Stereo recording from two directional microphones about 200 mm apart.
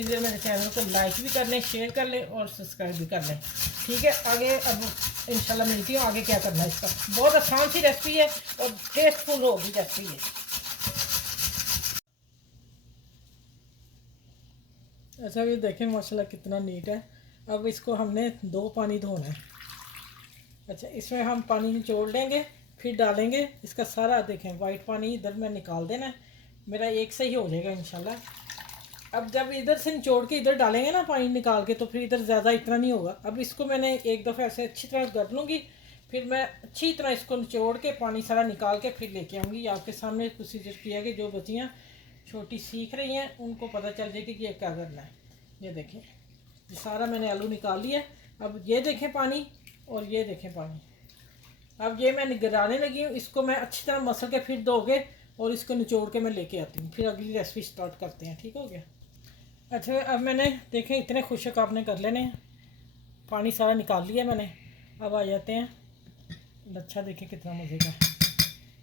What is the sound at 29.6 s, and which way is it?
A woman's voice, 40° left (ahead or behind).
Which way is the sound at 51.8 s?
35° left (ahead or behind).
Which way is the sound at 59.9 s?
40° left (ahead or behind).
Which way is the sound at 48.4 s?
35° left (ahead or behind).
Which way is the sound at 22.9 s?
45° left (ahead or behind).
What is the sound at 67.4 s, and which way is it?
Speech, 40° left (ahead or behind).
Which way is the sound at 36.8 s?
30° left (ahead or behind).